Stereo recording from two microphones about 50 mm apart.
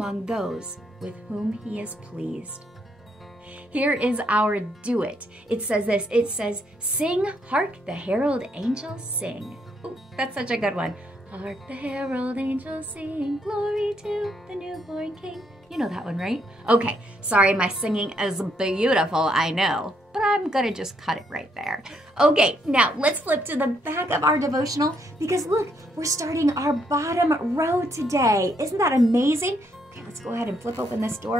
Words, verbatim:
among those with whom he is pleased. Here is our do it. It says this, it says, sing, hark the herald angels sing. Ooh, that's such a good one. Hark the herald angels sing, glory to the newborn king. You know that one, right? Okay, sorry, my singing is beautiful, I know, but I'm gonna just cut it right there. Okay, now let's flip to the back of our devotional because look, we're starting our bottom row today. Isn't that amazing? Okay, let's go ahead and flip open this door.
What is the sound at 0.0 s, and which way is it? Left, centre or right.
Speech, centre.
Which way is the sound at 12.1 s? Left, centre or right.
Right.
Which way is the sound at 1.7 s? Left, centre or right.
Right.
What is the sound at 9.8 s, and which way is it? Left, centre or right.
Music, centre.